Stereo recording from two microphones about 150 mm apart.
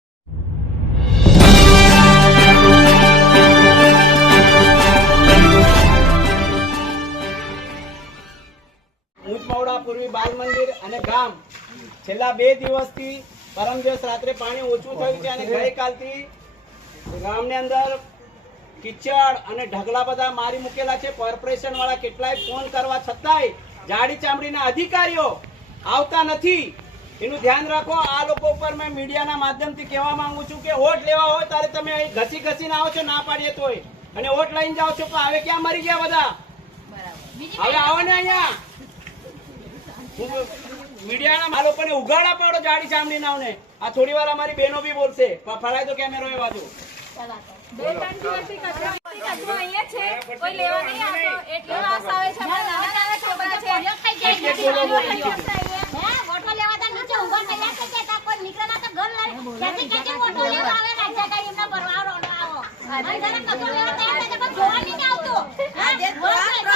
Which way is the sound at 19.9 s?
15° left (ahead or behind).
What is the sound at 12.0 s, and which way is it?
Speech, 20° left (ahead or behind).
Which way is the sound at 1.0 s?
5° left (ahead or behind).